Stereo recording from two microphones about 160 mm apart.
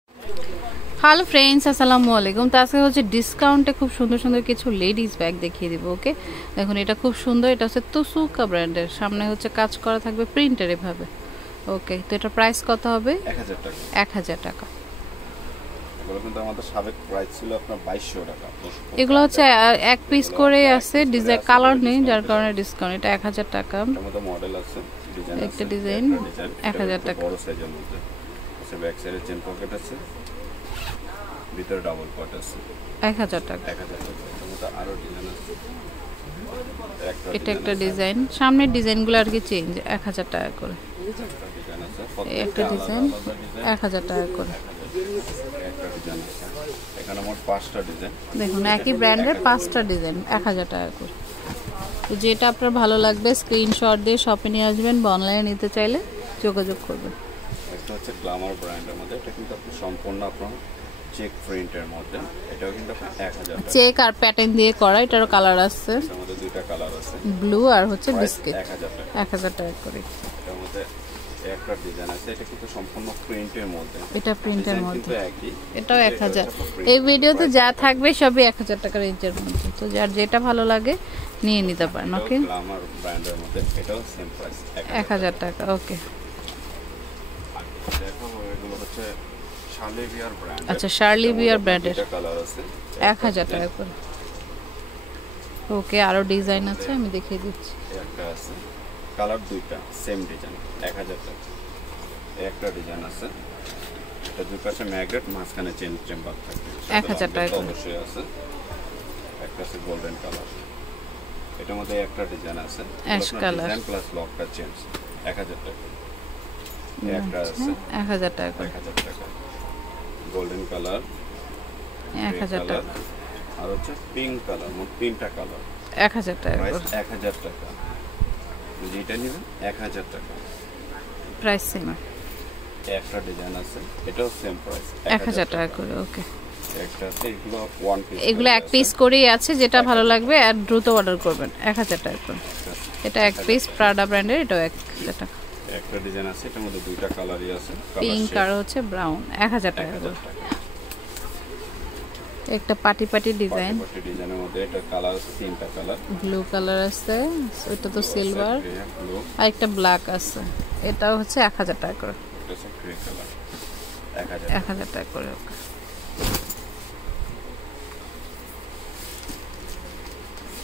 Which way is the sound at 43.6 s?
25° left (ahead or behind).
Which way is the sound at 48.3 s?
15° left (ahead or behind).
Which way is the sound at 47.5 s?
Centre (ahead or behind).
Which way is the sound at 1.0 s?
5° left (ahead or behind).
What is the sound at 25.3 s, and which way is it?
A woman's voice, centre (ahead or behind).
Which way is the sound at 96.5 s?
25° right (ahead or behind).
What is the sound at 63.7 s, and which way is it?
A woman's voice, 20° left (ahead or behind).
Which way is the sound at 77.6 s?
10° left (ahead or behind).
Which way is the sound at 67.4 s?
25° left (ahead or behind).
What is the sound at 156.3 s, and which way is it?
A woman's voice, 30° left (ahead or behind).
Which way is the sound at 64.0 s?
25° left (ahead or behind).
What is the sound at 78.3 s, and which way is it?
Speech, 20° right (ahead or behind).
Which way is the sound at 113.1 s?
5° right (ahead or behind).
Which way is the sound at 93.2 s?
35° right (ahead or behind).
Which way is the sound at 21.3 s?
Centre (ahead or behind).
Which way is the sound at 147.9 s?
Centre (ahead or behind).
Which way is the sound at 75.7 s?
50° left (ahead or behind).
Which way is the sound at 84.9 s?
5° right (ahead or behind).